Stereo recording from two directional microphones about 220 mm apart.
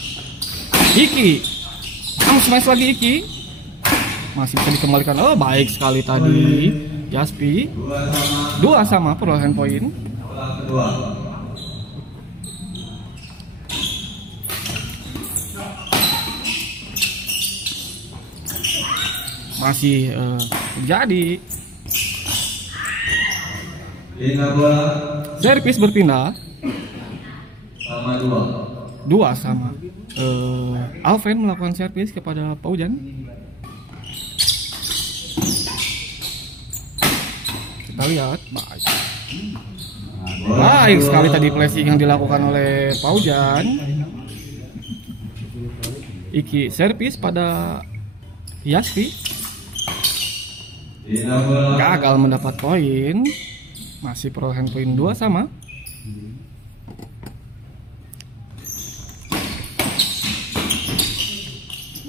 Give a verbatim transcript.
Iki, kamu smash lagi Iki. Masih bisa dikembalikan. Oh, baik sekali tadi Jaspi. Dua sama perolehan poin. Masih uh, jadi servis berpindah sama dua dua sama uh, Alven melakukan servis kepada Paujan. Kita lihat baik baik sekali tadi flashing yang dilakukan oleh Paujan. Iki servis pada Jaspi. Gagal mendapat poin. Masih perolehan poin dua sama.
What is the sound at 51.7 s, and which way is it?
A man's voice, 40° right (ahead or behind).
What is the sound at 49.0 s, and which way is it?
Speech, 50° right (ahead or behind).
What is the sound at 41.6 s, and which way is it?
Speech, 40° right (ahead or behind).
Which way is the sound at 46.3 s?
45° right (ahead or behind).